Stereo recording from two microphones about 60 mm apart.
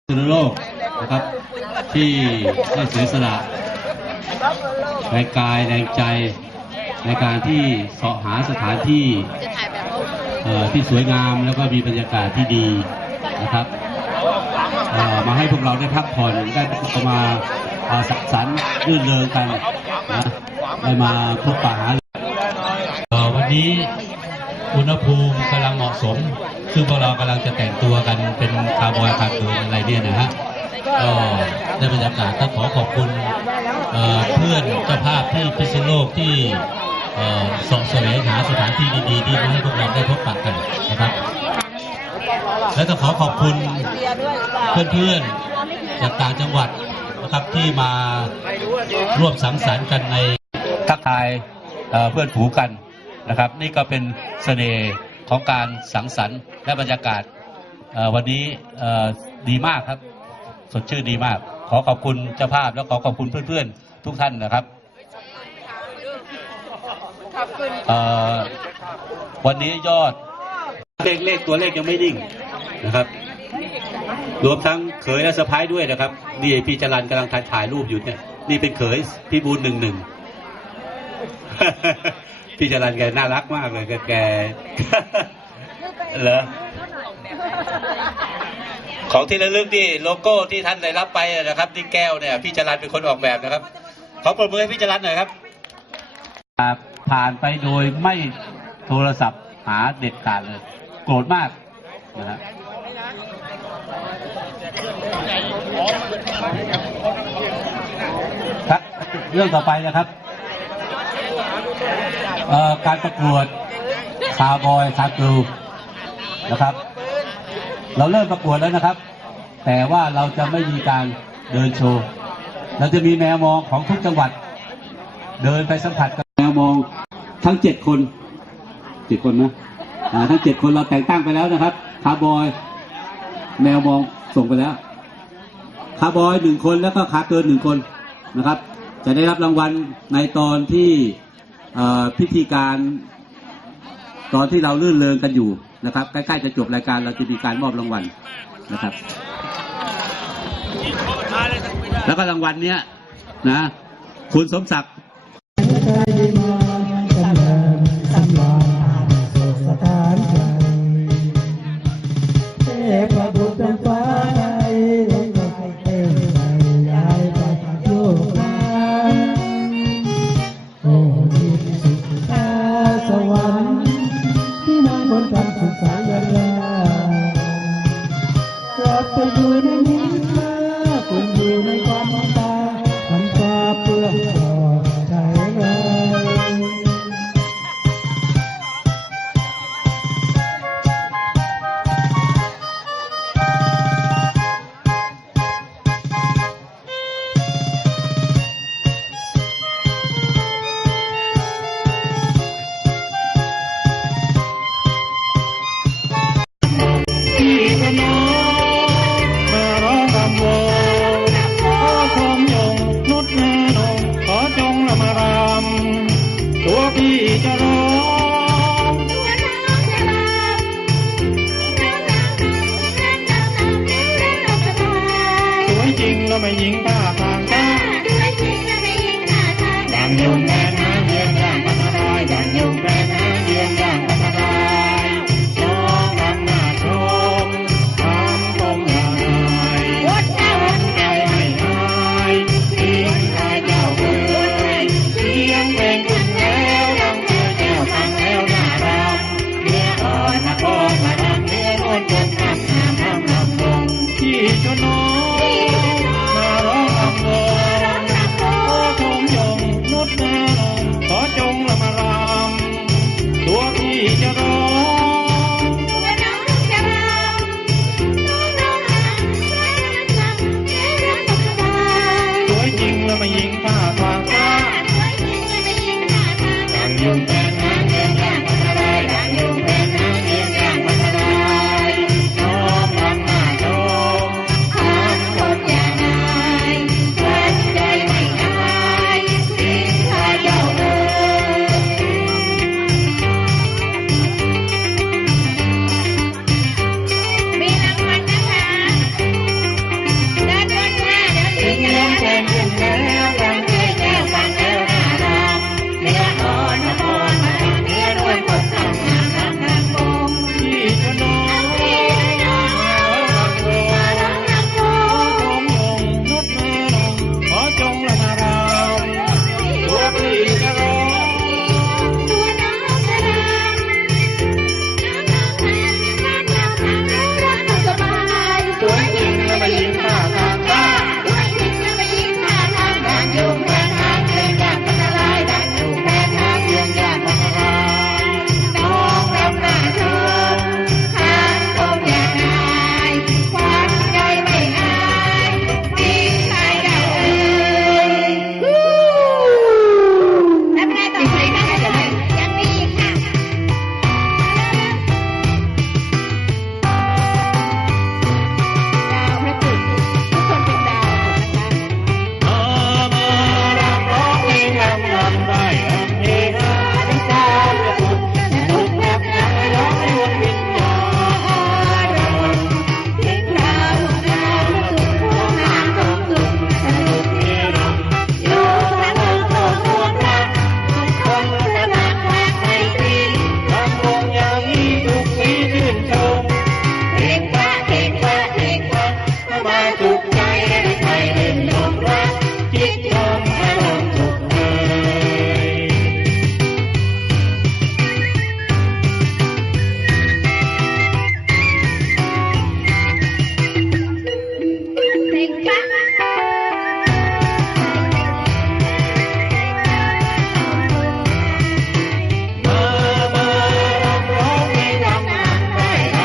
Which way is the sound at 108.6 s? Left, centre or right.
Left.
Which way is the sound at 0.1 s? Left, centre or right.
Centre.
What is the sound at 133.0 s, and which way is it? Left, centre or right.
Chatter, left.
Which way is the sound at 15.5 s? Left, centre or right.
Right.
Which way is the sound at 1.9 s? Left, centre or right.
Centre.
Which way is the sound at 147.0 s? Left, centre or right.
Left.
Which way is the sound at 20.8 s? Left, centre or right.
Right.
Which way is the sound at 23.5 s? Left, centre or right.
Left.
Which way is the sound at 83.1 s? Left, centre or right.
Right.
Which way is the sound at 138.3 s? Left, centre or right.
Left.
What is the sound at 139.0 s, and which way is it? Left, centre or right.
A man's voice, left.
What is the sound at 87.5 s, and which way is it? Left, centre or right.
Speech, right.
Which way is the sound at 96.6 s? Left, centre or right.
Left.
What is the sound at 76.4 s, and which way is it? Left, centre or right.
A man's voice, right.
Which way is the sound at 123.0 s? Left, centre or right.
Right.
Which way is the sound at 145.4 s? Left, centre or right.
Left.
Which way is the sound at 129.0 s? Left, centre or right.
Centre.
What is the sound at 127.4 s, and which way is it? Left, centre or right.
A man's voice, centre.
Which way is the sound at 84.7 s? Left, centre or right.
Right.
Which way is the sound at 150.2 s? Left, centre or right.
Centre.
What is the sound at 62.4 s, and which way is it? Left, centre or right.
A man's voice, centre.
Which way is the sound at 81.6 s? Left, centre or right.
Right.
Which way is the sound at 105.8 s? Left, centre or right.
Right.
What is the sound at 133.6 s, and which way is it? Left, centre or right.
A man's voice, centre.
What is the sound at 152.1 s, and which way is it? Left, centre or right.
A man's voice, left.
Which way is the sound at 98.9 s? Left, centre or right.
Left.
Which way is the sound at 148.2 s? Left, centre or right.
Centre.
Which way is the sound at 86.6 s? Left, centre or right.
Right.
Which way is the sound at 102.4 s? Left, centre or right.
Right.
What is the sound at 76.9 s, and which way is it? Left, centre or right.
A man's voice, right.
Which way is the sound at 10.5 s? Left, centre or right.
Centre.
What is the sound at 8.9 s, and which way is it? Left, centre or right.
A man's voice, right.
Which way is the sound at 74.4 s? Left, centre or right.
Right.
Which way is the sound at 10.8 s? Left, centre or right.
Right.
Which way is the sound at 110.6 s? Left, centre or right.
Centre.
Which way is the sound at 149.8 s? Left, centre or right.
Right.